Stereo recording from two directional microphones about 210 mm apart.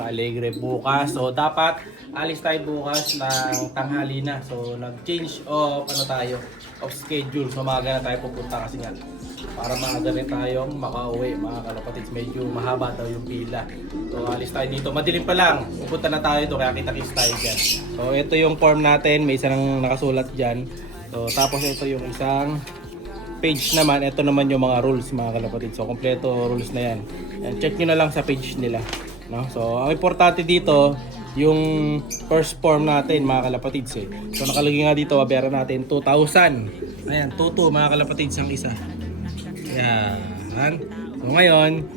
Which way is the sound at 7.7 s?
5° right (ahead or behind).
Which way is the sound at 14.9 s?
10° right (ahead or behind).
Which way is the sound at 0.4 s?
10° right (ahead or behind).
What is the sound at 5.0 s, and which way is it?
Speech, 5° right (ahead or behind).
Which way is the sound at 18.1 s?
30° right (ahead or behind).